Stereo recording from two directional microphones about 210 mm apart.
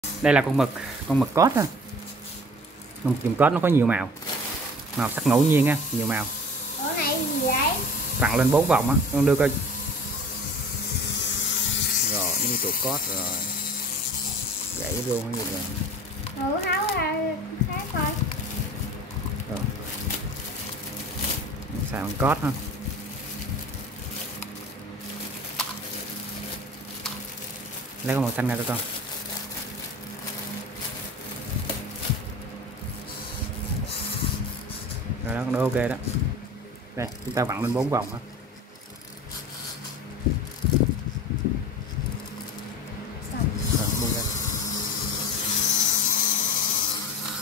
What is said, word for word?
Đây là con mực, con mực cốt ha. Con mực cốt nó có nhiều màu, màu sắc ngẫu nhiên ha, nhiều màu. Ủa này gì vậy? Vặn lên bốn vòng á, con đưa coi. Rồi, nó đi tụt cốt rồi. Gãy luôn hay gì rồi. Thử tháo ra khác coi. Rồi. Xài bằng cốt ha. Lấy con màu xanh ra cho con. Rồi đó, con ok đó. Đây, chúng ta vặn lên bốn vòng ha. Rồi, buông ra.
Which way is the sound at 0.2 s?
5° right (ahead or behind).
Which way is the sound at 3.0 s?
5° right (ahead or behind).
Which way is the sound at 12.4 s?
40° left (ahead or behind).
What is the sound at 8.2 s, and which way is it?
Speech, 5° right (ahead or behind).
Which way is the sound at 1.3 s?
15° right (ahead or behind).